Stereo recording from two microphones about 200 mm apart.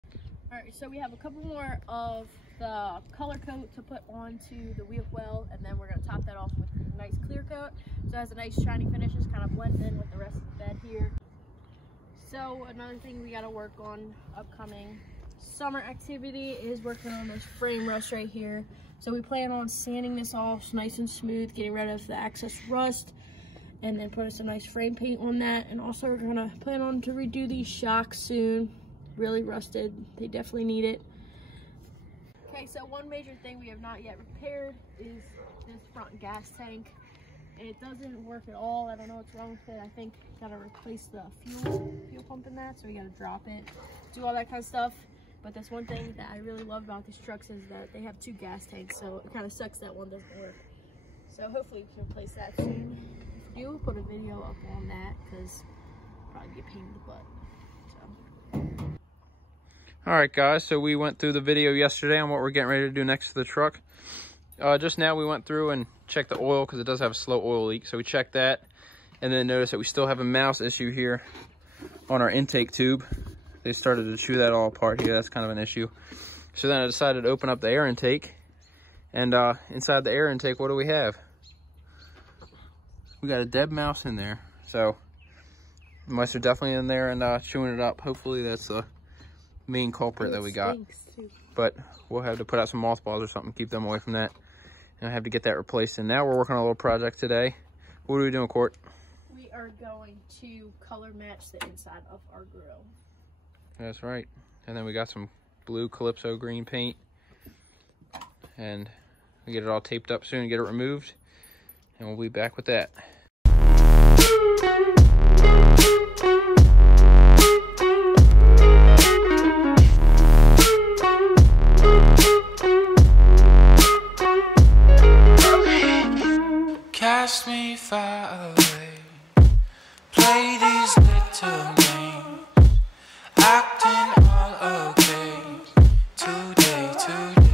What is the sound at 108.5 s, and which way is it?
Speech, 5° right (ahead or behind).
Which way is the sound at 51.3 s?
35° left (ahead or behind).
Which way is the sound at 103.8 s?
10° right (ahead or behind).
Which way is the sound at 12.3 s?
Centre (ahead or behind).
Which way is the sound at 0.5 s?
Centre (ahead or behind).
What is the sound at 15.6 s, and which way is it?
A woman's voice, 15° left (ahead or behind).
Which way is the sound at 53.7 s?
15° left (ahead or behind).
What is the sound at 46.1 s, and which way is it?
A woman's voice, 10° left (ahead or behind).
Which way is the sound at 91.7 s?
15° right (ahead or behind).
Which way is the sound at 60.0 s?
10° right (ahead or behind).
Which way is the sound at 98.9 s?
10° right (ahead or behind).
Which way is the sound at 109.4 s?
5° right (ahead or behind).